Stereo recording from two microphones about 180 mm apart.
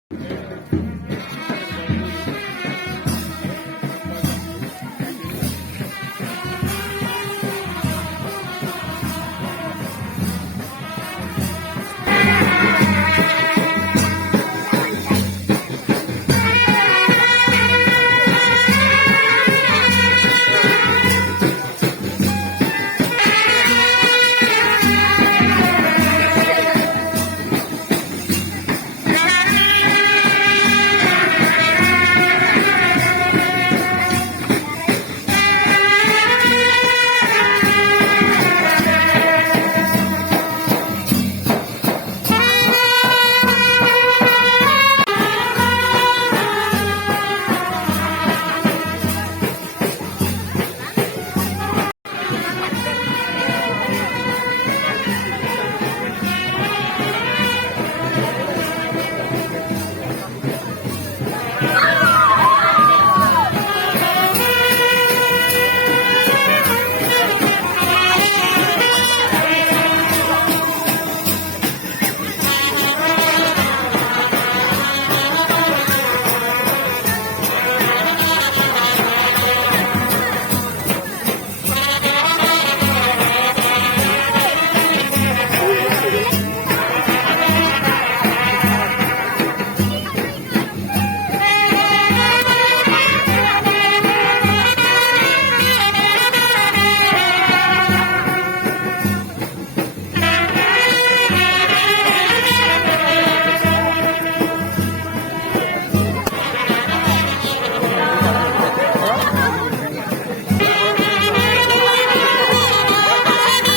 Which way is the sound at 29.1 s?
90° right.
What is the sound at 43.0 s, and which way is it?
Music, 20° right (ahead or behind).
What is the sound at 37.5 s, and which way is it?
Music, 70° right (ahead or behind).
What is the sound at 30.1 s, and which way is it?
Music, 70° right (ahead or behind).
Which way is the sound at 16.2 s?
75° right (ahead or behind).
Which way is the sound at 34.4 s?
85° right.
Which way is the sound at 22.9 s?
75° right (ahead or behind).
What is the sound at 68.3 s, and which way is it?
Music, 40° left (ahead or behind).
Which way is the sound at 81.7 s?
30° left (ahead or behind).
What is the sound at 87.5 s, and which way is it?
Music, 50° left (ahead or behind).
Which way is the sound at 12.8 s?
80° right.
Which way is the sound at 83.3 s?
30° left (ahead or behind).